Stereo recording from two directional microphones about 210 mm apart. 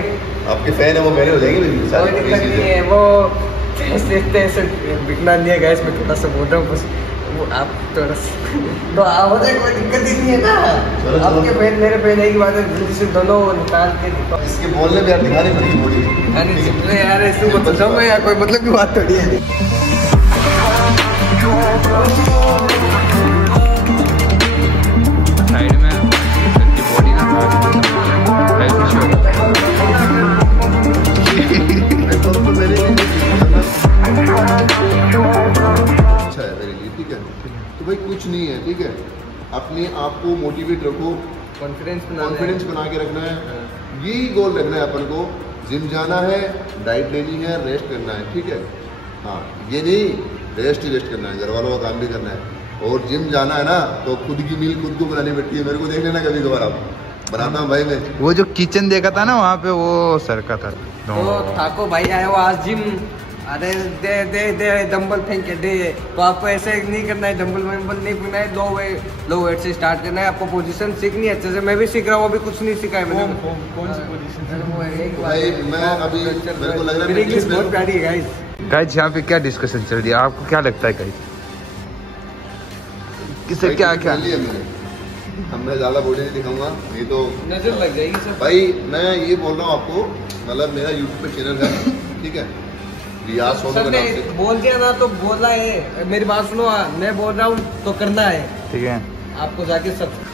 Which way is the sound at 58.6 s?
Centre (ahead or behind).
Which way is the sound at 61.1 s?
Centre (ahead or behind).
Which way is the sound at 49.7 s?
5° left (ahead or behind).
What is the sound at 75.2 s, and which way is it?
A man's voice, centre (ahead or behind).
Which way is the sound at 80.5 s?
10° left (ahead or behind).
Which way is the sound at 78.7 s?
10° left (ahead or behind).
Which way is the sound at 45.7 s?
5° left (ahead or behind).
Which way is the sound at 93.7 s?
45° left (ahead or behind).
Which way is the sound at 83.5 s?
Centre (ahead or behind).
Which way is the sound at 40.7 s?
5° left (ahead or behind).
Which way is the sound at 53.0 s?
5° left (ahead or behind).